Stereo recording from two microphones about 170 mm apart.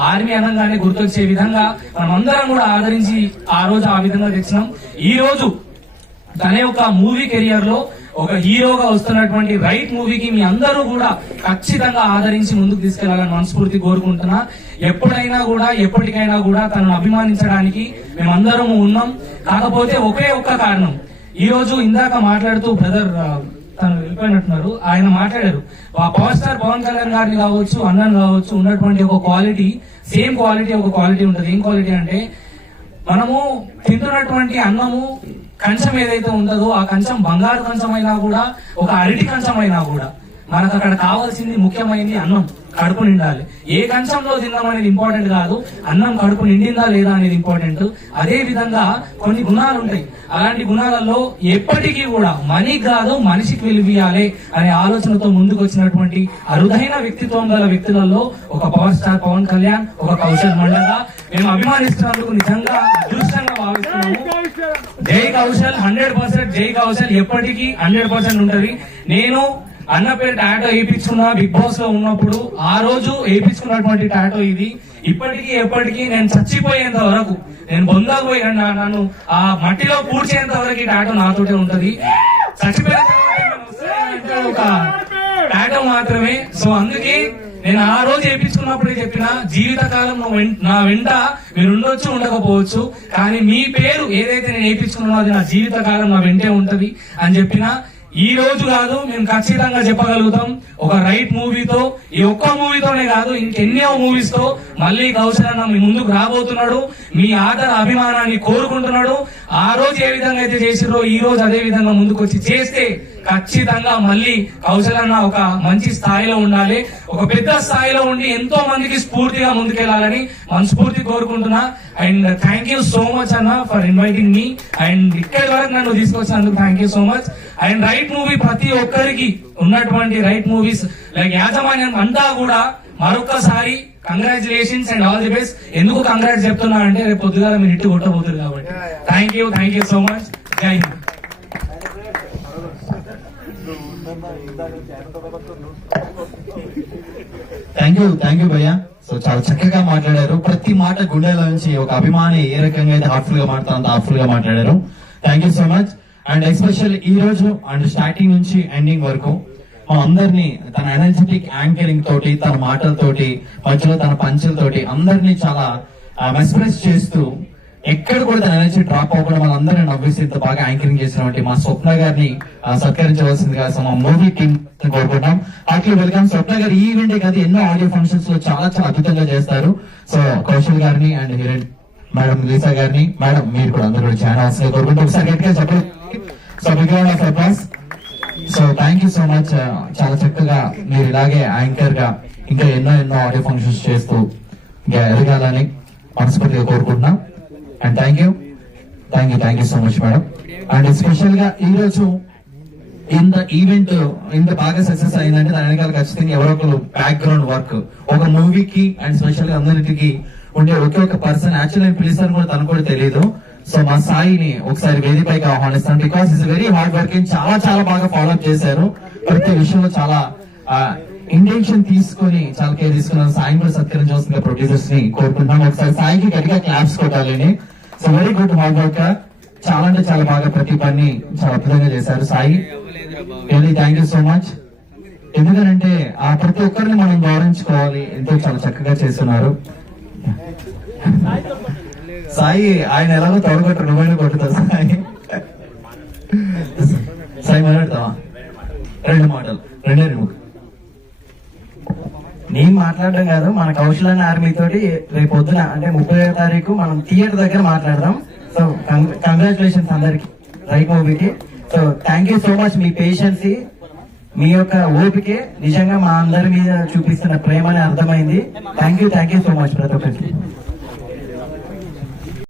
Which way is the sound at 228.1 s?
15° left (ahead or behind).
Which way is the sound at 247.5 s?
15° left (ahead or behind).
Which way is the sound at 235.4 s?
20° left (ahead or behind).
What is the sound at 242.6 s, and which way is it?
A man's voice, 15° left (ahead or behind).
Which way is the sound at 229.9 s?
15° left (ahead or behind).